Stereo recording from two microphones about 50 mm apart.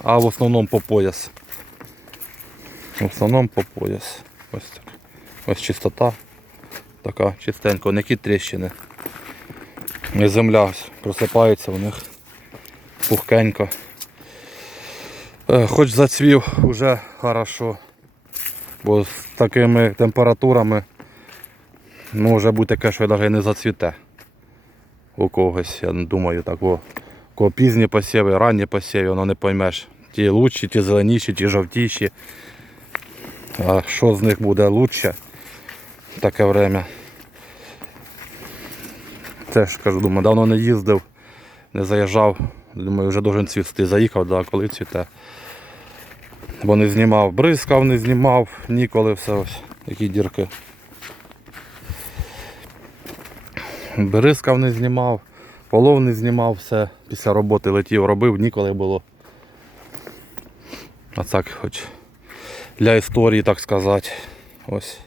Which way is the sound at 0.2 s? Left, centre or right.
Right.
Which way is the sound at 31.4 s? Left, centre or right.
Right.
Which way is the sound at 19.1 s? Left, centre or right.
Right.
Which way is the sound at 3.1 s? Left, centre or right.
Right.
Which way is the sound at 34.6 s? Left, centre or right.
Right.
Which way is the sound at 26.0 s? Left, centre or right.
Right.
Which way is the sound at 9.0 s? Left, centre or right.
Left.